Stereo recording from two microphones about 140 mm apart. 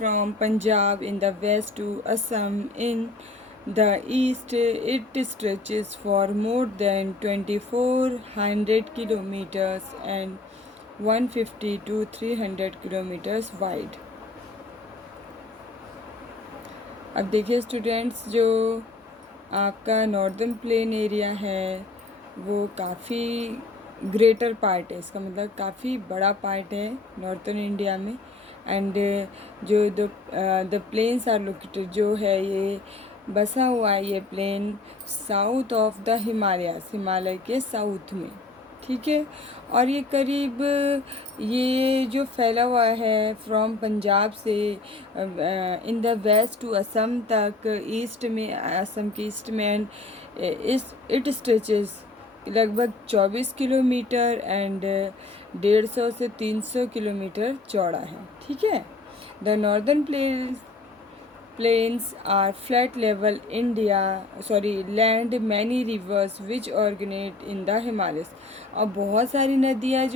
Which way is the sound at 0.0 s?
60° right (ahead or behind).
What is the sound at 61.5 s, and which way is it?
Speech, 45° right (ahead or behind).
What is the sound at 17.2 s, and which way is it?
Speech, 45° right (ahead or behind).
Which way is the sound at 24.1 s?
45° right (ahead or behind).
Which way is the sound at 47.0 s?
50° right (ahead or behind).